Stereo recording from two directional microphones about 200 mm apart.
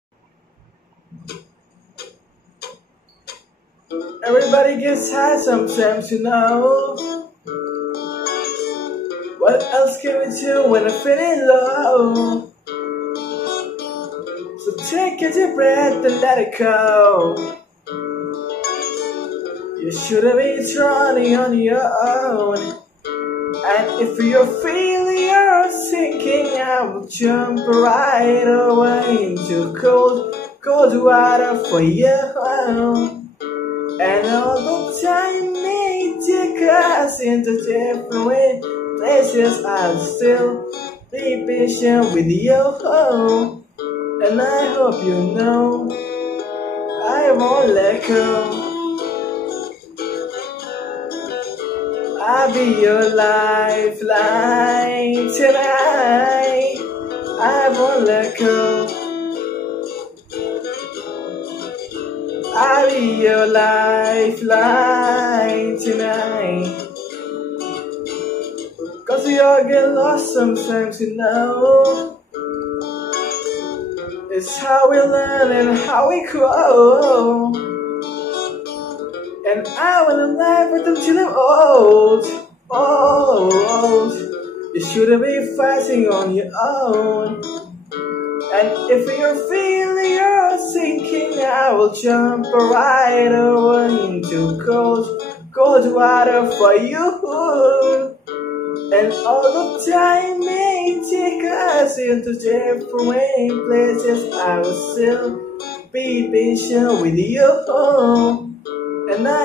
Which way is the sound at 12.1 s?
50° left (ahead or behind).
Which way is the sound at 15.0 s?
10° left (ahead or behind).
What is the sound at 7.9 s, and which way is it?
Music, 50° left (ahead or behind).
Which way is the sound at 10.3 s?
10° left (ahead or behind).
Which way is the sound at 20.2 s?
10° left (ahead or behind).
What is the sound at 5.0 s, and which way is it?
Music, 10° left (ahead or behind).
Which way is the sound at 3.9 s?
50° left (ahead or behind).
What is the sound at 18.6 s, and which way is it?
Music, 50° left (ahead or behind).